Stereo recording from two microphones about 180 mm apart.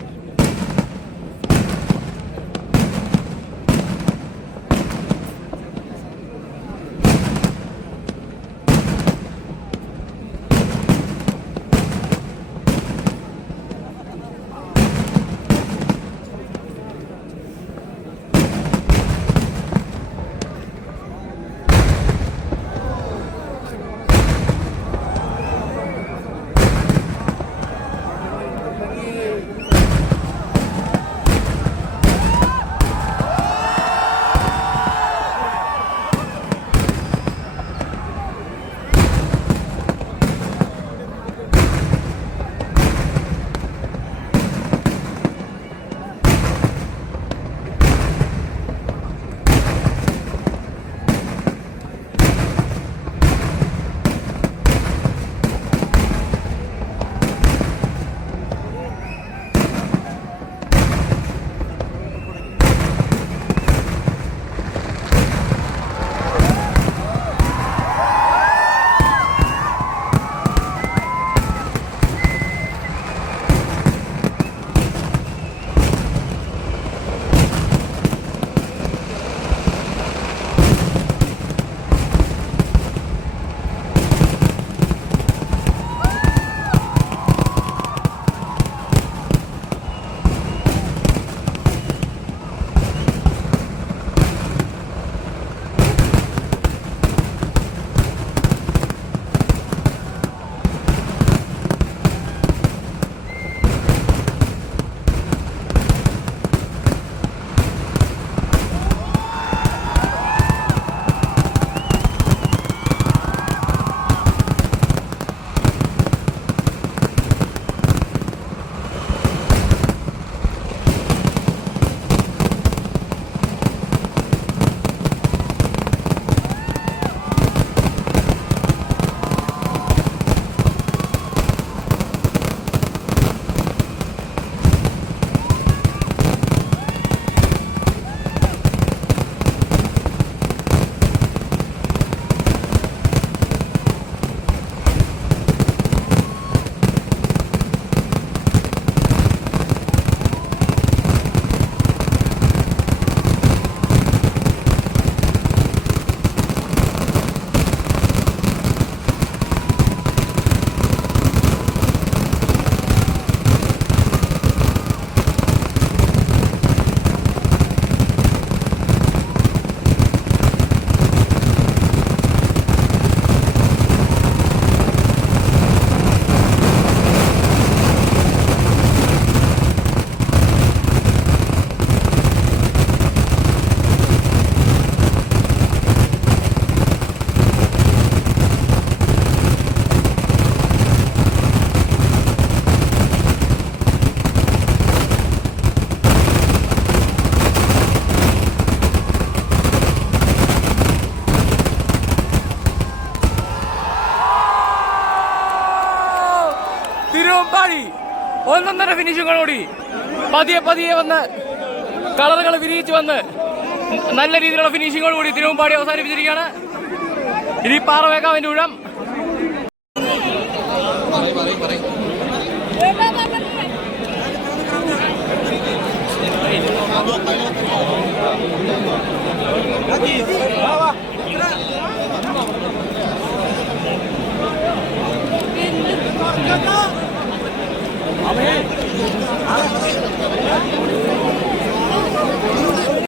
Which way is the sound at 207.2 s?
20° right (ahead or behind).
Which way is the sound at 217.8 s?
10° left (ahead or behind).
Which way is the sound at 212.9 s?
Centre (ahead or behind).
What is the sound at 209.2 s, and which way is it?
A man's voice, centre (ahead or behind).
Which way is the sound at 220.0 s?
40° right (ahead or behind).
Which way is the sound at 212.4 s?
15° right (ahead or behind).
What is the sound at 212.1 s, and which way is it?
A man's voice, 5° left (ahead or behind).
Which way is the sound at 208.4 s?
20° right (ahead or behind).